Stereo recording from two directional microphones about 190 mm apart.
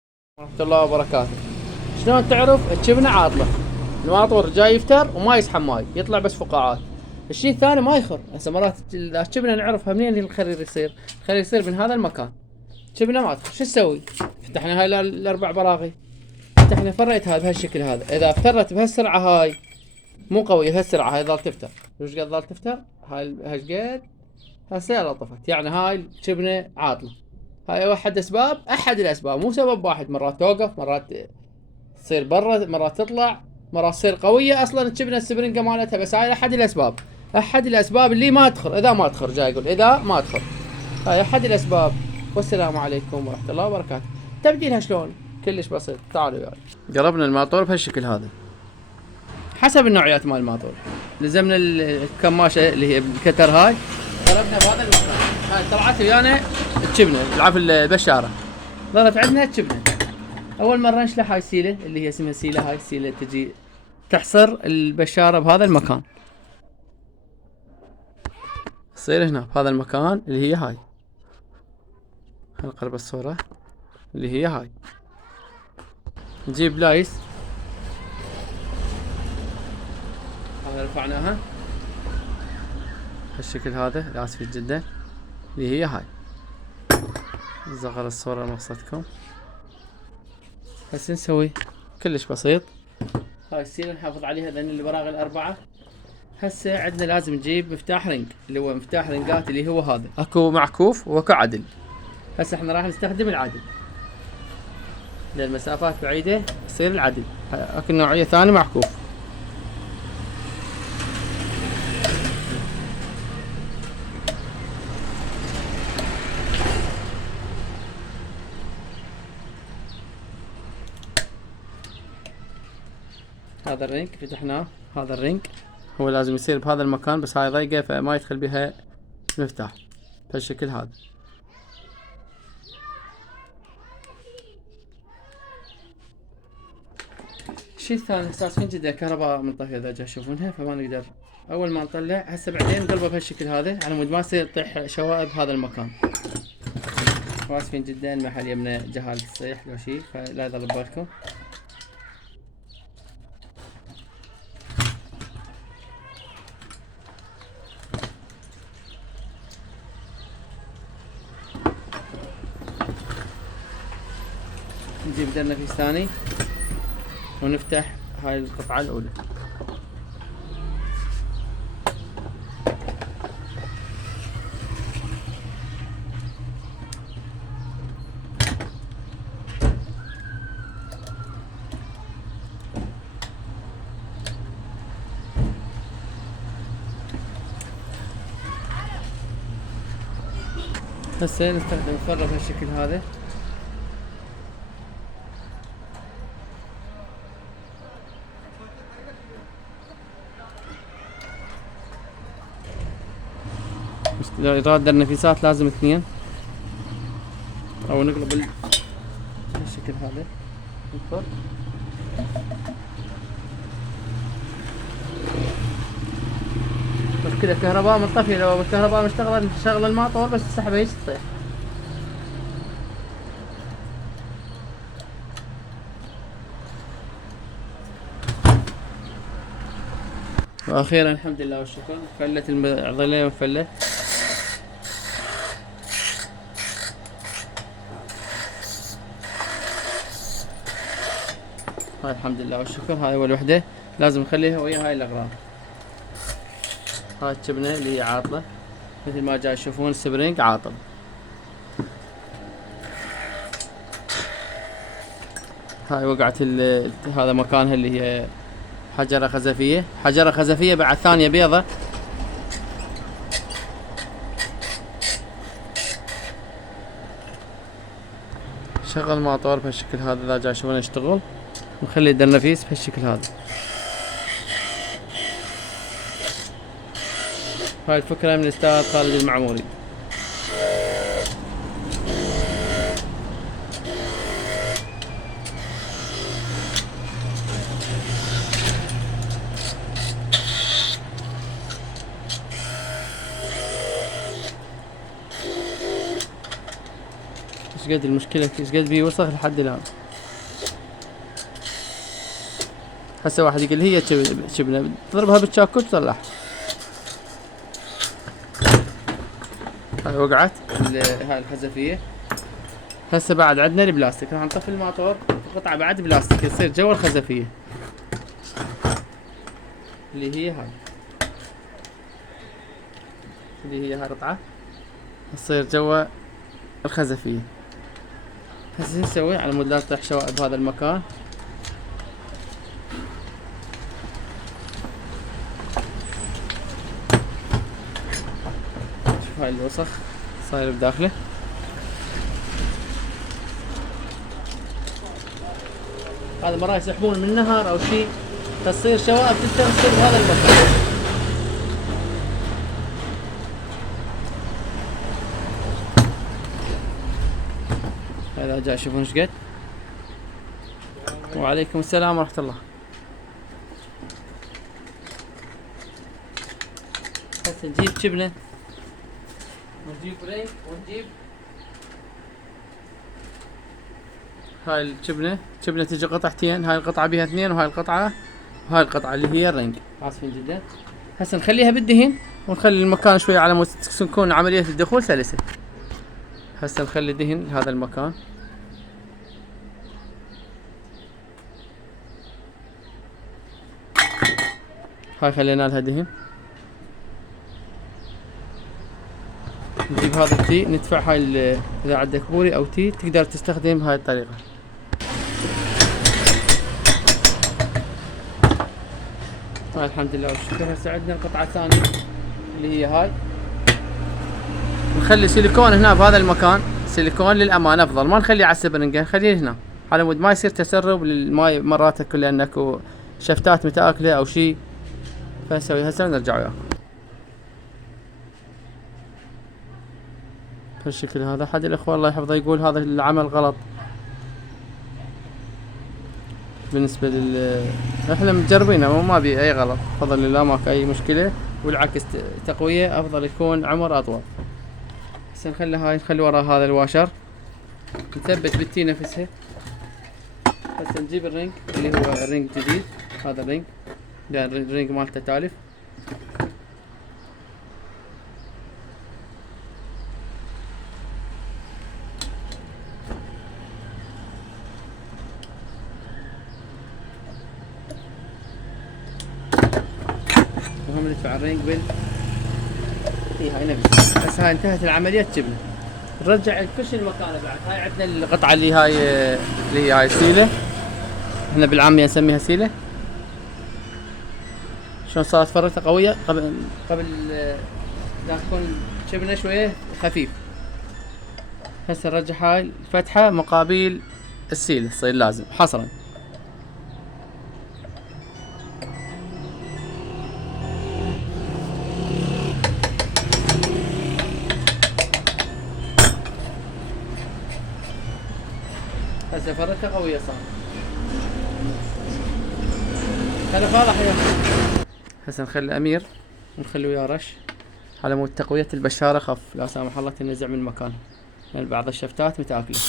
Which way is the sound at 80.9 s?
55° left (ahead or behind).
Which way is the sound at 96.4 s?
50° left (ahead or behind).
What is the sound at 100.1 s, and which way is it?
Speech, 30° left (ahead or behind).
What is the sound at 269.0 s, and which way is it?
Speech, 5° left (ahead or behind).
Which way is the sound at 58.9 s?
50° left (ahead or behind).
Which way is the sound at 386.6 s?
5° left (ahead or behind).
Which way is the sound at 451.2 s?
50° left (ahead or behind).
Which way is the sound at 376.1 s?
15° left (ahead or behind).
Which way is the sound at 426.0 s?
5° left (ahead or behind).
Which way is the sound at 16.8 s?
25° left (ahead or behind).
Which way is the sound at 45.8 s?
25° left (ahead or behind).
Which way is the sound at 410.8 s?
55° left (ahead or behind).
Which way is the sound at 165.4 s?
50° left (ahead or behind).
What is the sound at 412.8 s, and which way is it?
Speech, 50° left (ahead or behind).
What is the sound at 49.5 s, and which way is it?
A man's voice, 40° left (ahead or behind).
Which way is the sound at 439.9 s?
15° left (ahead or behind).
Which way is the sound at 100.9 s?
5° right (ahead or behind).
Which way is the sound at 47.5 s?
5° left (ahead or behind).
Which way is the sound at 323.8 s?
25° left (ahead or behind).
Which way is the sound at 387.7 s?
10° left (ahead or behind).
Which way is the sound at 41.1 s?
35° left (ahead or behind).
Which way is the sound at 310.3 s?
25° left (ahead or behind).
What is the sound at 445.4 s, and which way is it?
Speech, 55° left (ahead or behind).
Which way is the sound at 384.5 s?
15° left (ahead or behind).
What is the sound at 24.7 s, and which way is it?
Speech, 15° left (ahead or behind).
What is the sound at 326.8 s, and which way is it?
Speech, 10° left (ahead or behind).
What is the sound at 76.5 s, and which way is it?
Speech, 25° left (ahead or behind).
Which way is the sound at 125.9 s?
25° left (ahead or behind).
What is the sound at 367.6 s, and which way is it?
Speech, 30° left (ahead or behind).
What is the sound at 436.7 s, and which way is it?
Speech, 25° left (ahead or behind).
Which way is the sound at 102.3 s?
55° left (ahead or behind).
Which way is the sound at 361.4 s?
40° left (ahead or behind).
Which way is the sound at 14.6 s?
25° left (ahead or behind).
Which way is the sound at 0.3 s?
15° left (ahead or behind).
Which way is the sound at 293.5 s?
30° left (ahead or behind).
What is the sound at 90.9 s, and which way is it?
Speech, 55° left (ahead or behind).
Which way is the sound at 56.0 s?
55° left (ahead or behind).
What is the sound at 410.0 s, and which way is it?
Speech, 40° left (ahead or behind).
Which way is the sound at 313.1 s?
25° left (ahead or behind).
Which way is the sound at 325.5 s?
40° left (ahead or behind).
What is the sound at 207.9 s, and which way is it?
Cutlery, 45° left (ahead or behind).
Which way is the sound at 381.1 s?
40° left (ahead or behind).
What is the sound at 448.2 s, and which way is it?
Speech, 55° left (ahead or behind).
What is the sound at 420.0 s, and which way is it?
Speech, centre (ahead or behind).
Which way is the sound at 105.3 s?
30° left (ahead or behind).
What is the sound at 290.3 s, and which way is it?
Printer, 30° left (ahead or behind).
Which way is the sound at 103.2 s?
25° left (ahead or behind).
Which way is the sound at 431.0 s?
20° left (ahead or behind).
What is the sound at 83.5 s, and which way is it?
Speech, 5° right (ahead or behind).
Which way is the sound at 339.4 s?
50° left (ahead or behind).